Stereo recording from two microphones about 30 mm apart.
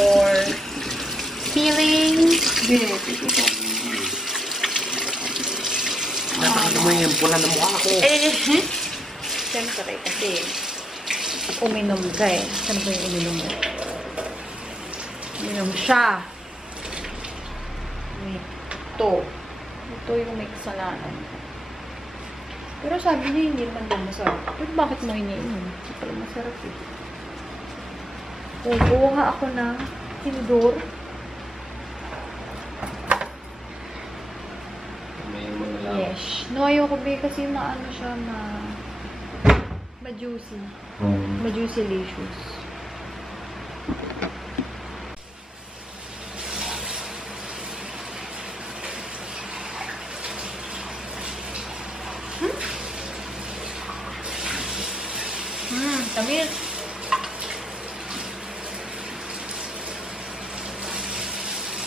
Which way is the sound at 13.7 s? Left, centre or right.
Right.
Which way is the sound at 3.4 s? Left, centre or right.
Centre.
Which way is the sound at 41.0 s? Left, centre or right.
Right.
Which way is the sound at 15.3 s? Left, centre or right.
Right.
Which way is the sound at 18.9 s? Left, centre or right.
Centre.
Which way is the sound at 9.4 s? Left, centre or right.
Centre.